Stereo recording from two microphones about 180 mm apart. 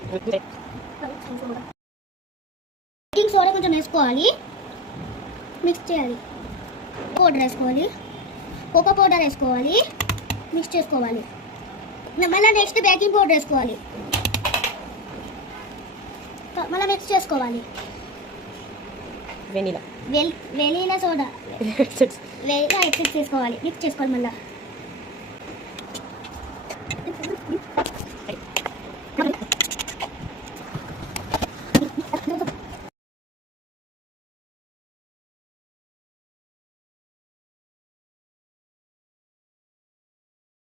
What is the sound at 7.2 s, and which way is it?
A woman's voice, 60° left (ahead or behind).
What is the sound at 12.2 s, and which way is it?
A woman's voice, 45° left (ahead or behind).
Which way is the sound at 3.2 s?
35° left (ahead or behind).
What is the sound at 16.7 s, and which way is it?
A woman's voice, 20° left (ahead or behind).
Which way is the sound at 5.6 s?
45° left (ahead or behind).